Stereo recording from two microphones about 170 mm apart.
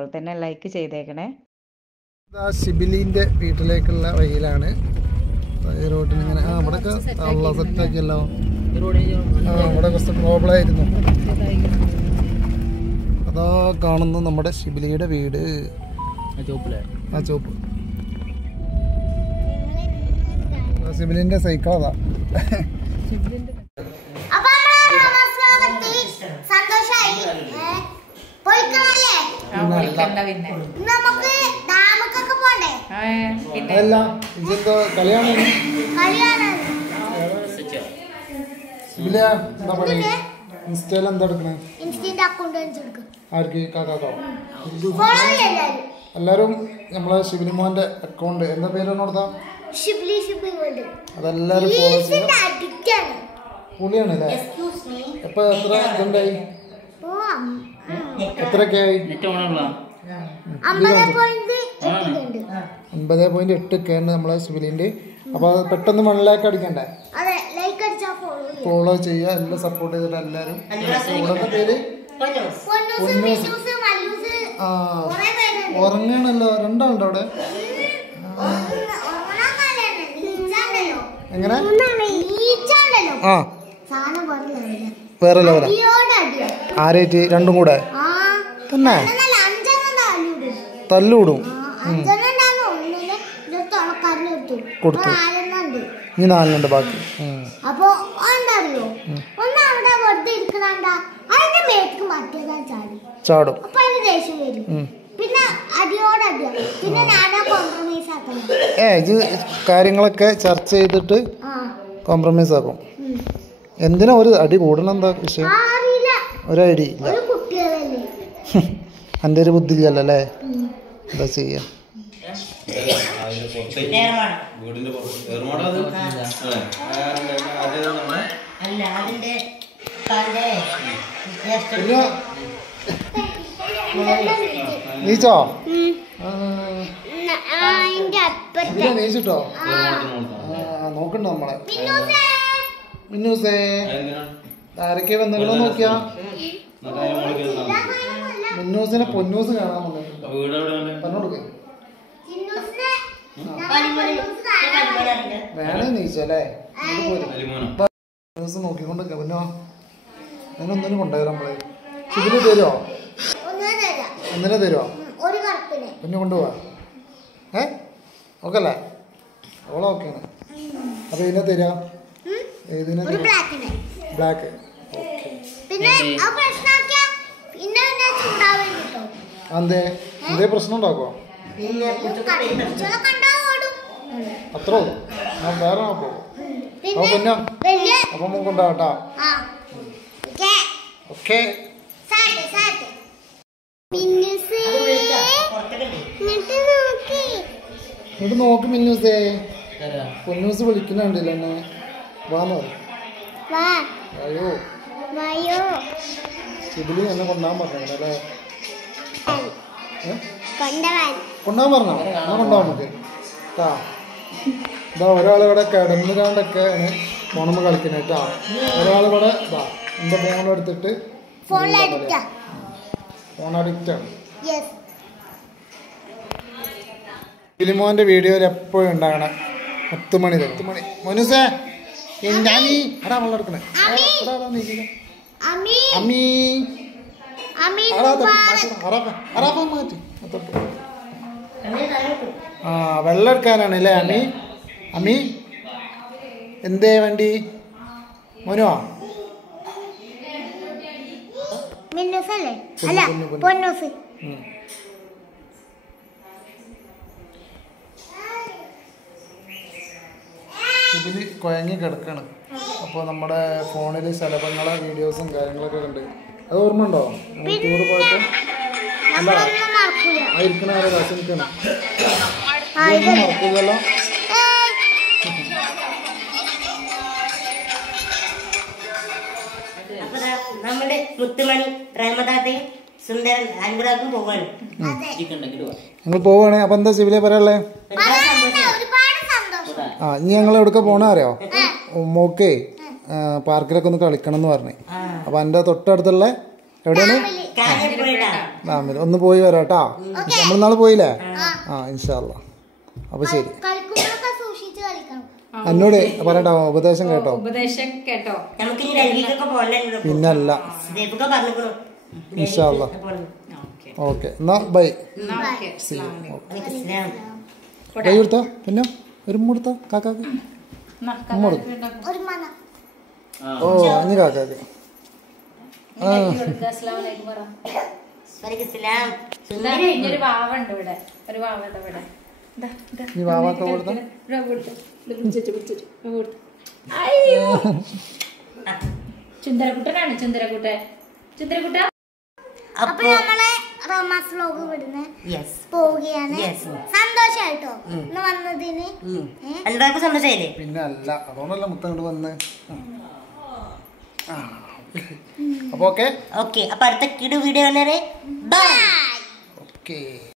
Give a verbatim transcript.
തന്നെ ലൈക്ക് ചെയ്തേക്കണേ. സിബിലിന്റെ വീട്ടിലേക്കുള്ള വഴിയിലാണ്. റോഡിൽ ഇങ്ങനെ ആ ഇവിടെയൊക്കെ സെറ്റാക്കിയല്ലോ. ആ ഇവിടെ കുറച്ച് പ്രോബ്ലം ആയിരുന്നു. അതാ കാണുന്നു നമ്മുടെ ശിബിലിയുടെ വീട്. ആ ചോപ്പ് സിബിലിന്റെ സൈക്കിൾ അതാ. കളിയാണ് ഇൻസ്റ്റയിൽ എന്താ എടുക്കണേ? ആർക്ക്? കാക്കാക്കോ? എല്ലാരും നമ്മളെ ഷിബിലി മോന്റെ അക്കൗണ്ട് എന്താ പേര് കൊടുത്താ? അതെല്ലാരും ഫോളോ ചെയ്യാം. പുളിയാണ് അല്ലേ? എപ്പൊ എത്ര ഇതുണ്ടായി? എത്രയൊക്കെ ആയി? അമ്പത് പോയിന്റ് എട്ട് ഒക്കെ ആണ് നമ്മളെ സിബിലിന്റെ. അപ്പൊ പെട്ടെന്ന് വൺ ലാക്ക് അടിക്കണ്ടേ? ഫോളോ ചെയ്യുക, എല്ലാം സപ്പോർട്ട് ചെയ്തിട്ട് എല്ലാരും. പേര് ആ ഉറങ്ങാണല്ലോ. രണ്ടാളുണ്ടോ അവിടെ? എങ്ങനെ? ആ വേറെ ലെവലാ. ആരേറ്റ്? രണ്ടും കൂടെ തന്നെ തല്ലൂടും കൊടുത്തു. ഇനി നാലുണ്ട് ബാക്കി. അപ്പൊ എന്താറിയോ, ഒന്ന് അവിടെ വെറുതെ ഇരിക്കണണ്ട അതിന്റെ മേത്തേക്ക് മറ്റേതാ ചാടി ചാടും. അപ്പൊ അതിന് ദേഷ്യം വരും. പിന്നെ അടിയോട് അടിയാ. പിന്നെ ഞാനാ കോംപ്രമൈസ് ആക്കണം. ഏ ഇത് കാര്യങ്ങളൊക്കെ ചർച്ച ചെയ്തിട്ട് കോംപ്രമൈസ് ആക്കും. എന്തിനാ ഒരു അടി കൂടണം? എന്താ വിഷയം? ഒരു അടി ഇല്ല. എൻ്റെ ഒരു ബുദ്ധി ഇല്ലല്ലോ അല്ലേ? എന്താ ചെയ്യാ? നീച്ചോ? നീച്ചിട്ടോ? നോക്കണ്ടോ നമ്മളെ? മിന്നൂസേ ആരൊക്കെ വന്നെങ്കിലോ നോക്കിയാ? മിന്നൂസിനെ പൊന്നൂസ് കാണാൻ പറഞ്ഞോടുക്കേ. വേണേ നീച്ചല്ലേ? നോക്കിക്കൊണ്ടൊക്കെ പിന്നോ അതിനൊന്നിനും കൊണ്ടുപോയി നമ്മള്. ഇതിന് തരുമോ? ഒന്നിനെ തരുമോ? പിന്നെ കൊണ്ടുപോവാ. ഏ ഓക്കെ അല്ലേ? അവളെ ഓക്കെയാണ്. അപ്പൊ ഇതിനെ തരാം. ഏതിനെ? ബ്ലാക്ക്. അതെ എന്തേ പ്രശ്നം ഉണ്ടാക്കോ? അത്രോ ഞാൻ വേറെ നോക്കോ? അപ്പൊ പിന്നെ അപ്പൊ നമുക്ക് ഉണ്ടാവട്ടാ. ഓക്കെ. ഇങ്ങോട്ട് നോക്ക് മിന്നൂസേ. പൊന്നൂസ് വിളിക്കുന്നുണ്ടല്ലോ എന്നെ. വാന്നോ അയ്യോ ഇതില് എന്നെ കൊണ്ടാൻ പറഞ്ഞല്ലേ. കൊണ്ടാൻ പറഞ്ഞോ? എന്നാ കൊണ്ടാവാൻ നമുക്ക് കേട്ടാ. ഇതാ ഒരാളിവിടെ കിടന്നുകാണ്ടൊക്കെയാണ് ഫോണുമ്മ കളിക്കുന്നത് കേട്ടാ. ഒരാളിവിടെ ഇതാ എന്റെ ഫോണെടുത്തിട്ട് ഫോൺ അഡിക്റ്റ് ആണ്. ഫിലിമോന്റെ വീഡിയോയിൽ എപ്പോഴും ഉണ്ടാകണം പത്ത് മണി പത്ത് മണി മനുസേ ഞാനീ അടാ വെള്ളം എടുക്കണേ. അമ്മീ മാറ്റി ആ വെള്ളം എടുക്കാനാണ് അല്ലേ അമ്മി? അമ്മി എന്തേ വണ്ടി മോനുവാ? ഇതിൽ കുഴങ്ങി കിടക്കാണ്. അപ്പോൾ നമ്മുടെ ഫോണിൽ ശലഭങ്ങളെ വീഡിയോസും കാര്യങ്ങളൊക്കെ ഉണ്ട്. അത് ഓർമ്മ ഉണ്ടോ? ടൂർ പോയപ്പോൾ അല്ല ആയിരിക്കണ ആരോ രസനിക്കണം മറക്കില്ലല്ലോ. നമ്മുടെ മുത്തുമണി പ്രേമദാത്തയും സുന്ദരൻ അനുരാഗും പോവാണ്. ഞങ്ങൾ പോവാണ്. അപ്പൊ എന്താ സിവിലെ പറയാനുള്ളേ? ആ ഇനി ഞങ്ങൾ എവിടേക്ക് പോണ അറിയോ? മോക്കേ പാർക്കിലൊക്കെ ഒന്ന് കളിക്കണം എന്ന് പറഞ്ഞേ. അപ്പൊ എന്റെ തൊട്ടടുത്തുള്ള എവിടെയാണ് ഫാമിലി ഒന്ന് പോയി വരാട്ടാ. നമ്മൾ നാളെ പോയില്ലേ? ആ ഇൻഷാ അല്ലാ. അപ്പൊ ശരി എന്നോട് പറയട്ടോ ഉപദേശം കേട്ടോ. പിന്നല്ല ഇൻഷാ അല്ലാ. ഓക്കെ എന്നാ ബൈ. ബൈ കൊടുത്താ പിന്നെ ഒരു കൊടുത്താ കാക്കാക്ക് ഓ അഞ്ഞ് കാക്കാക്ക് വാവാക്ക കൊടുത്ത ചുന്ദരക്കുട്ടനാണ്. ചുന്ദരക്കുട്ട ചുന്ദരക്കുട്ട അപ്പൊ നമ്മളെ റോമാസ് വ്ലോഗ് ഇവിടുന്ന് പോവുകയാണ്. സന്തോഷായിട്ടോ ഇന്ന് വന്നതിന്. എല്ലാവർക്കും സന്തോഷായില്ലേ? പിന്നെ അല്ല അതുകൊണ്ടല്ല മുത്തങ്ങോട്ട് വന്ന്. അപ്പൊ ഓക്കെ ഓക്കെ അപ്പൊ അടുത്ത കിടു വീഡിയോ ബൈ. ഓക്കെ.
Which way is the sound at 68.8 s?
20° left (ahead or behind).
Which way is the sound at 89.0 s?
30° right (ahead or behind).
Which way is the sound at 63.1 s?
60° left (ahead or behind).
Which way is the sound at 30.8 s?
15° left (ahead or behind).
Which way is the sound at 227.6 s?
5° right (ahead or behind).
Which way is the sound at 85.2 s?
15° right (ahead or behind).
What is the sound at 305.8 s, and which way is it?
Speech, 20° right (ahead or behind).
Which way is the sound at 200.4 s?
30° left (ahead or behind).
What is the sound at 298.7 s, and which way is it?
Speech, 15° right (ahead or behind).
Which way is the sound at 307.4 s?
5° left (ahead or behind).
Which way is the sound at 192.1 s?
20° right (ahead or behind).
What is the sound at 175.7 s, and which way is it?
Music, 10° right (ahead or behind).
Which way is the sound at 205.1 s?
5° left (ahead or behind).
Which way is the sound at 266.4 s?
50° left (ahead or behind).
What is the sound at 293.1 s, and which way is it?
Speech, 20° right (ahead or behind).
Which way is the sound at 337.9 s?
25° right (ahead or behind).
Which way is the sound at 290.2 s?
20° right (ahead or behind).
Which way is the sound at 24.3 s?
20° left (ahead or behind).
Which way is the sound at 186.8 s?
30° right (ahead or behind).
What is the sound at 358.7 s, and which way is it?
Babbling, 15° right (ahead or behind).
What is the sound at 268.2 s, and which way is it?
Music, 10° right (ahead or behind).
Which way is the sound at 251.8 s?
5° right (ahead or behind).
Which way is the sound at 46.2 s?
40° left (ahead or behind).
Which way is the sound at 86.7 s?
15° right (ahead or behind).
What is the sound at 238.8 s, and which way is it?
Speech, 20° left (ahead or behind).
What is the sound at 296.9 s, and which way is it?
A woman's voice, centre (ahead or behind).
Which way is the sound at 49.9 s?
10° right (ahead or behind).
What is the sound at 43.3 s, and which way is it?
Speech, 45° left (ahead or behind).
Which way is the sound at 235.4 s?
35° right (ahead or behind).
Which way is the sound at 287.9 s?
Centre (ahead or behind).